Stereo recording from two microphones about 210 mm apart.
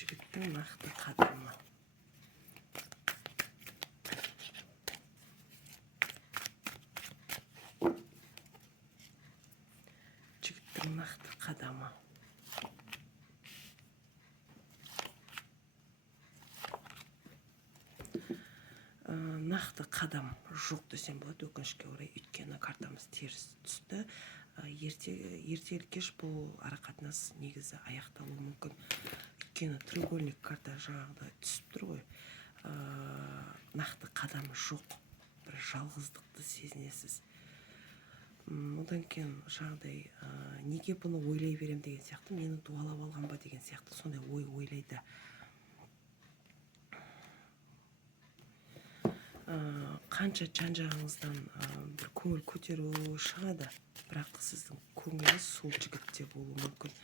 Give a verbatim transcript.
жігіттің нақты қадамы. Жігіттің нақты қадамы. Нақты қадам жоқ десем болады, өкінішке орай, өйткені картамыз теріс түсті. Ертелі кеш бұл арақатынас негізі аяқталуы мүмкін. Өйткені треугольник карта жаңағыда түсіп тұр ғой. Нақты қадамы жоқ. Бір жалғыздықты сезінесіз. Одан кейін жаңағыдай неге бұны ойлай берем деген сияқты, мені дуалап алған ба деген сияқты сондай ой ойлайды. Қанша жан-жағыңыздан бір көңіл көтеру шығады, бірақ сіздің көңіліңіз сол жігітте болуы мүмкін.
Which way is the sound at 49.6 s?
55° right (ahead or behind).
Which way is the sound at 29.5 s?
55° right (ahead or behind).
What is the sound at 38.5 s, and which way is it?
Speech, 55° right (ahead or behind).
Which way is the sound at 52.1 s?
55° right (ahead or behind).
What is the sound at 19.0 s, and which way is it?
Speech, 55° right (ahead or behind).